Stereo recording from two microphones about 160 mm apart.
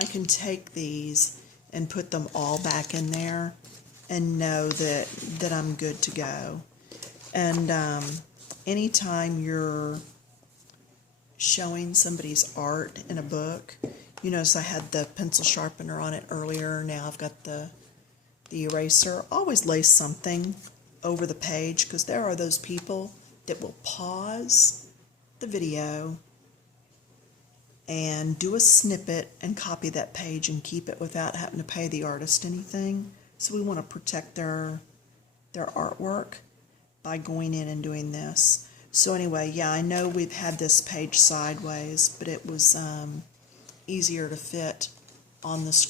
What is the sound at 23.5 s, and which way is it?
Speech, 50° left (ahead or behind).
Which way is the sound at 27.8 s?
45° left (ahead or behind).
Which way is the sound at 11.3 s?
50° left (ahead or behind).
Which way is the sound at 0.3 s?
50° left (ahead or behind).